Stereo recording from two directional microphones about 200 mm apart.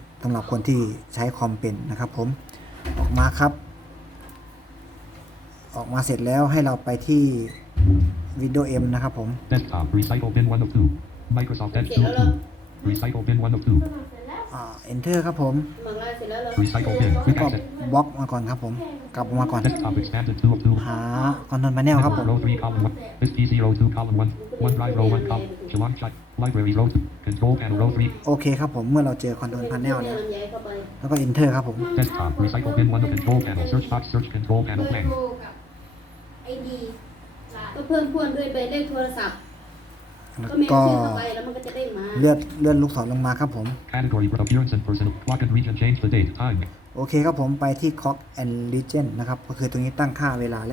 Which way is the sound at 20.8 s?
5° right (ahead or behind).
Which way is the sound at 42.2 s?
20° right (ahead or behind).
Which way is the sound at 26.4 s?
10° right (ahead or behind).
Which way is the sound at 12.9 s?
10° right (ahead or behind).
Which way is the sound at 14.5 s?
10° right (ahead or behind).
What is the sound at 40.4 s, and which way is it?
A woman's voice, centre (ahead or behind).